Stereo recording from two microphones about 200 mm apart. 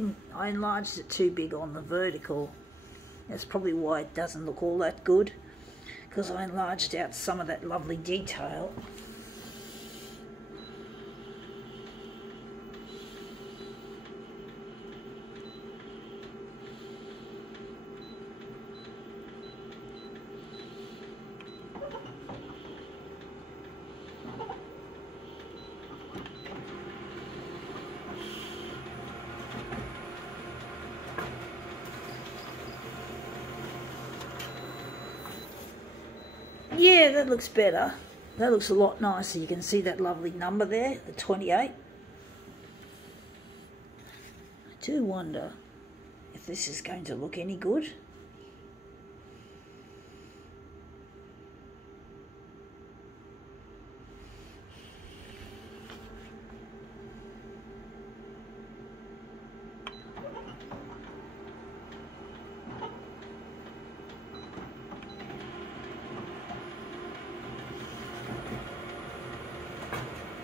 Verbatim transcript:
I enlarged it too big on the vertical. That's probably why it doesn't look all that good, because I enlarged out some of that lovely detail. Yeah, that looks better. That looks a lot nicer. You can see that lovely number there, the twenty-eight. I do wonder if this is going to look any good.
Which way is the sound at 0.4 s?
10° left (ahead or behind).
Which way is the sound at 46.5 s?
5° left (ahead or behind).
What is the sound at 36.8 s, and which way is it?
A woman's voice, 15° left (ahead or behind).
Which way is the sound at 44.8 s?
20° left (ahead or behind).